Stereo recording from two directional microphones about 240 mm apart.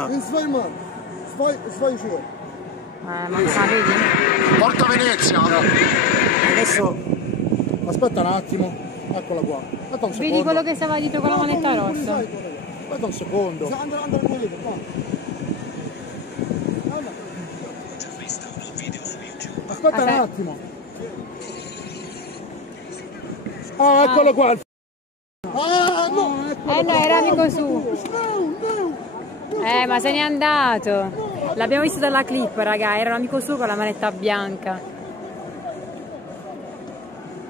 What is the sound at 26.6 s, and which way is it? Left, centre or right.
Speech, centre.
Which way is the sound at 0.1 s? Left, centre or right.
Left.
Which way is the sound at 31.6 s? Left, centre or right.
Centre.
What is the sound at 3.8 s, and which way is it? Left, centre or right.
Speech, left.